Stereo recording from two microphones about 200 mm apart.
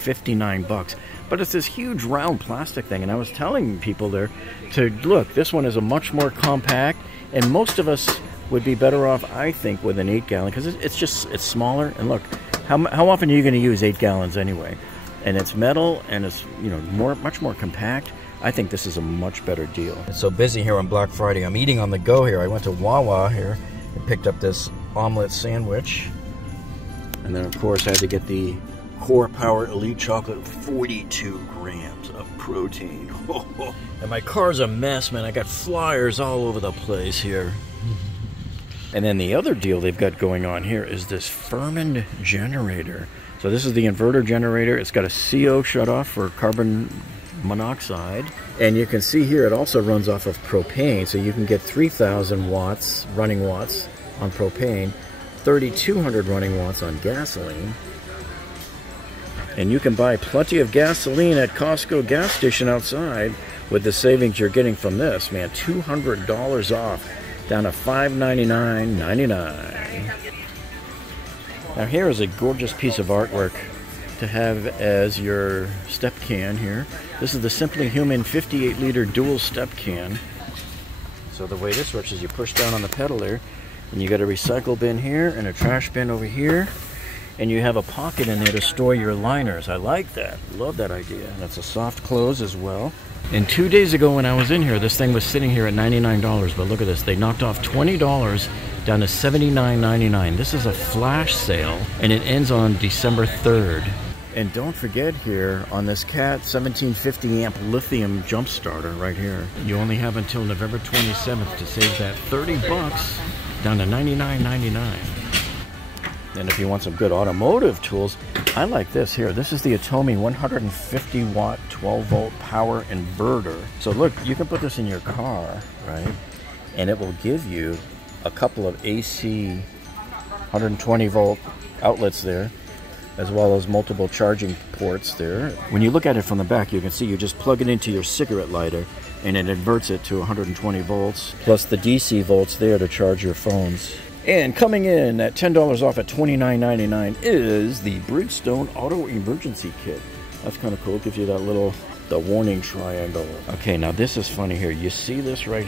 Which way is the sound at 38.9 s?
Centre (ahead or behind).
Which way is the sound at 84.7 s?
10° left (ahead or behind).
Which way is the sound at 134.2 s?
Centre (ahead or behind).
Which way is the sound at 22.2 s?
Centre (ahead or behind).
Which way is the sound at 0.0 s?
5° left (ahead or behind).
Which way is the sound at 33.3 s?
Centre (ahead or behind).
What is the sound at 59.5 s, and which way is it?
Speech, centre (ahead or behind).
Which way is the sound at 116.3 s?
Centre (ahead or behind).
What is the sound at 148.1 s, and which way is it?
Speech, 5° left (ahead or behind).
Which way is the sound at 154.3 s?
5° right (ahead or behind).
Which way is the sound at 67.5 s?
5° left (ahead or behind).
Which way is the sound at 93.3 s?
5° left (ahead or behind).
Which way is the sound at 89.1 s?
Centre (ahead or behind).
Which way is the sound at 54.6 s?
5° left (ahead or behind).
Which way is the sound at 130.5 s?
Centre (ahead or behind).